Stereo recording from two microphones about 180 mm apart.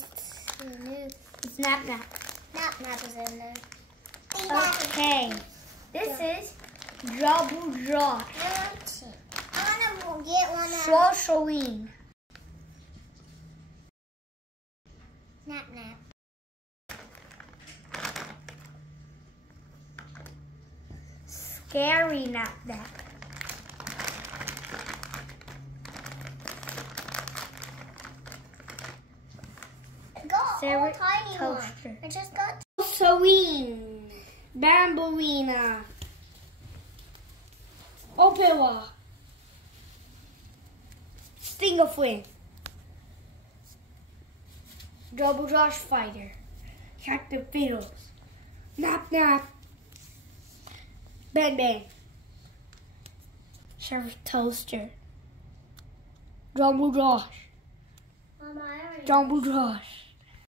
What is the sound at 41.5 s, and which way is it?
A woman's voice, 35° right (ahead or behind).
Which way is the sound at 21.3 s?
10° left (ahead or behind).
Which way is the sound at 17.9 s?
Centre (ahead or behind).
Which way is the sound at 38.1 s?
65° right (ahead or behind).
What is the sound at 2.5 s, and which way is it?
A child's voice, 20° right (ahead or behind).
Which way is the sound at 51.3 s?
45° right (ahead or behind).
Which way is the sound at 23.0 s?
5° right (ahead or behind).